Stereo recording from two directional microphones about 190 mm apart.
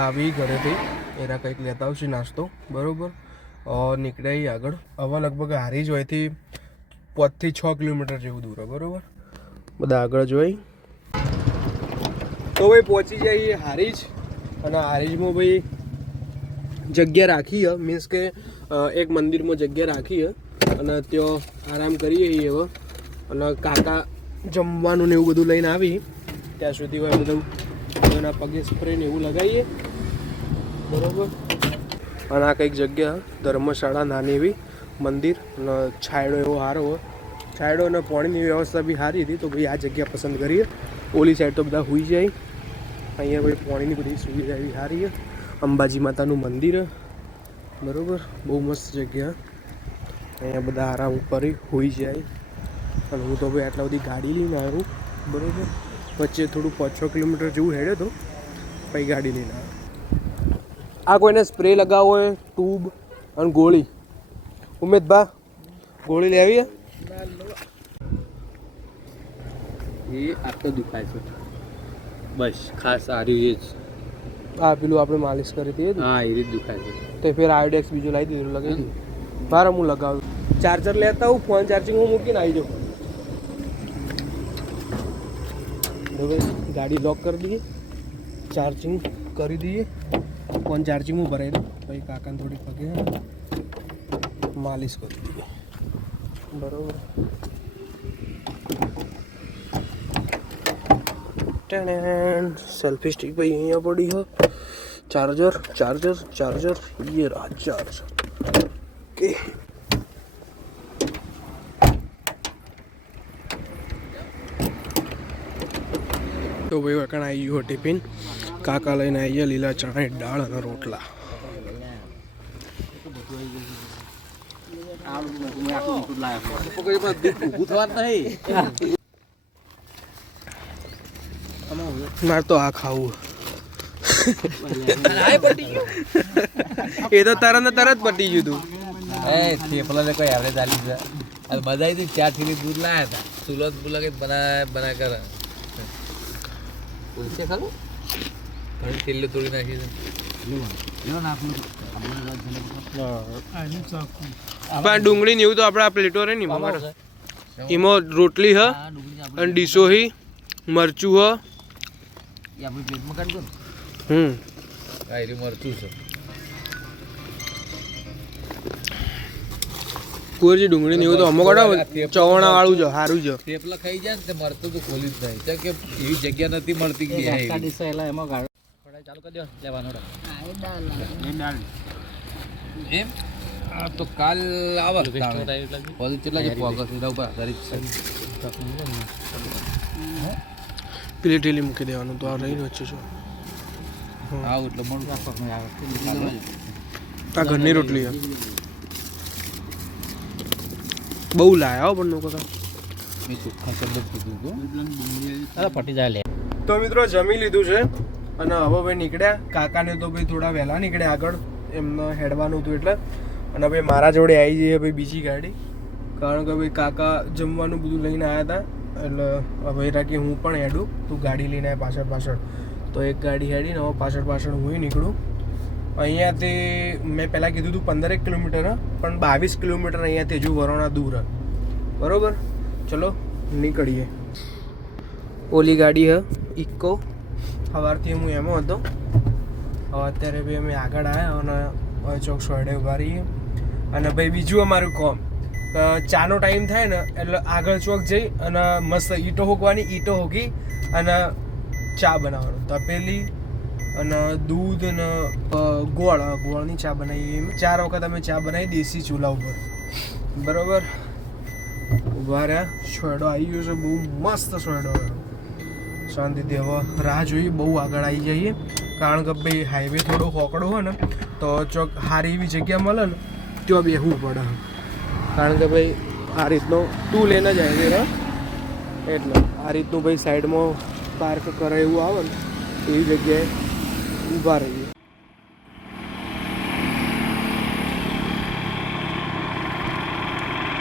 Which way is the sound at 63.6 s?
25° left (ahead or behind).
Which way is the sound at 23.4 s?
30° left (ahead or behind).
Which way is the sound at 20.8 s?
35° left (ahead or behind).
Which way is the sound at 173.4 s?
65° right (ahead or behind).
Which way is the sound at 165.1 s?
70° right (ahead or behind).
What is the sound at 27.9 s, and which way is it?
Door, 45° left (ahead or behind).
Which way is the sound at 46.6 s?
35° left (ahead or behind).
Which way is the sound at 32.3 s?
5° left (ahead or behind).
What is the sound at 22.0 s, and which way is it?
Speech, 35° left (ahead or behind).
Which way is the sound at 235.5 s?
25° right (ahead or behind).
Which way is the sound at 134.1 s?
25° right (ahead or behind).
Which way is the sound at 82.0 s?
30° right (ahead or behind).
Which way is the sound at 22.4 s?
30° left (ahead or behind).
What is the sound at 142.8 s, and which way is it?
Speech, 65° right (ahead or behind).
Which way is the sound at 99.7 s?
45° right (ahead or behind).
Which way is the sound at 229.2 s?
15° left (ahead or behind).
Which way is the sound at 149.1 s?
60° right (ahead or behind).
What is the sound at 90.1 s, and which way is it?
Vehicle, 35° right (ahead or behind).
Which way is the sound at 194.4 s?
70° right (ahead or behind).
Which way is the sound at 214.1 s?
10° left (ahead or behind).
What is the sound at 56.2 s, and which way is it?
Speech, 20° left (ahead or behind).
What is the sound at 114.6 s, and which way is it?
Vehicle, 40° right (ahead or behind).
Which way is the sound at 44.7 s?
15° left (ahead or behind).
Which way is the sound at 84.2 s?
55° right (ahead or behind).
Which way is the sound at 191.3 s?
Centre (ahead or behind).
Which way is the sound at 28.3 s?
30° left (ahead or behind).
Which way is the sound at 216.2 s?
25° left (ahead or behind).